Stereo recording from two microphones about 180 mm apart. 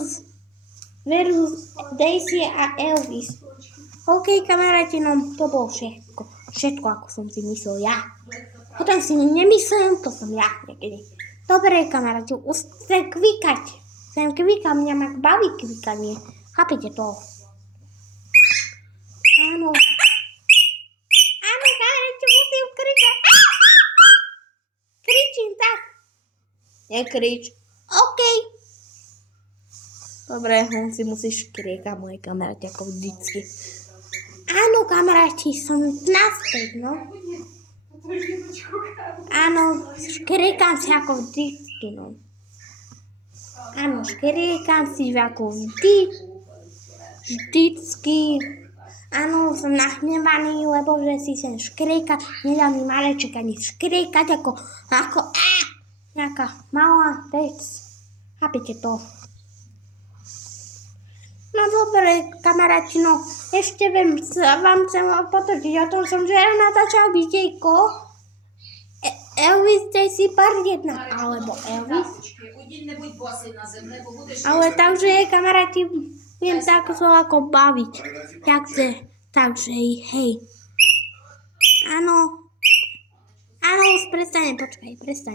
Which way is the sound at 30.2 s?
60° left (ahead or behind).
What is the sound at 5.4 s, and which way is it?
Speech, 35° left (ahead or behind).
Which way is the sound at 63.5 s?
45° left (ahead or behind).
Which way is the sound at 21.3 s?
50° left (ahead or behind).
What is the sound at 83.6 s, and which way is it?
A woman's voice, 65° left (ahead or behind).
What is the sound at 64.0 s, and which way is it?
A woman's voice, 50° left (ahead or behind).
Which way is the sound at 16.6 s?
60° left (ahead or behind).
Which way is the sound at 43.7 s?
45° left (ahead or behind).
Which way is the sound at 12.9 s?
45° left (ahead or behind).